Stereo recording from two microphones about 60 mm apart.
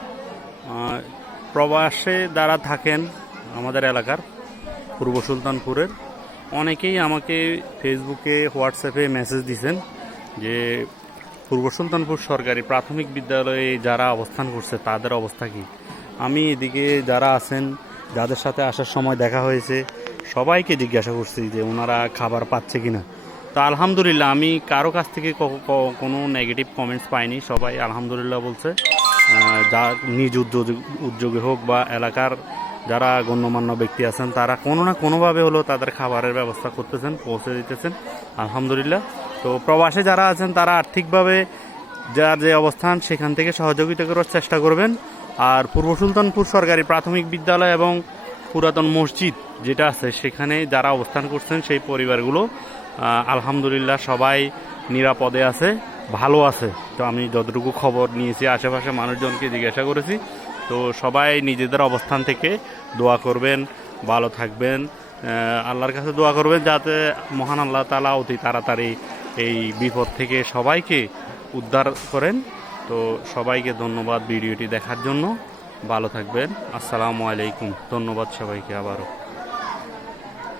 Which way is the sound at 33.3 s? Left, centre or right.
Left.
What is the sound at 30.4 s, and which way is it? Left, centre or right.
Speech, left.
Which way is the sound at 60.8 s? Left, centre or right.
Centre.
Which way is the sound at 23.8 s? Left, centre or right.
Left.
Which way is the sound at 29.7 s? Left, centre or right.
Left.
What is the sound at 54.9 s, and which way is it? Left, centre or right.
Speech, left.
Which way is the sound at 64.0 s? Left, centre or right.
Centre.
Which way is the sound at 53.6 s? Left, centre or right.
Centre.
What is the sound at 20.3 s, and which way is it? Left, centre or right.
Speech, left.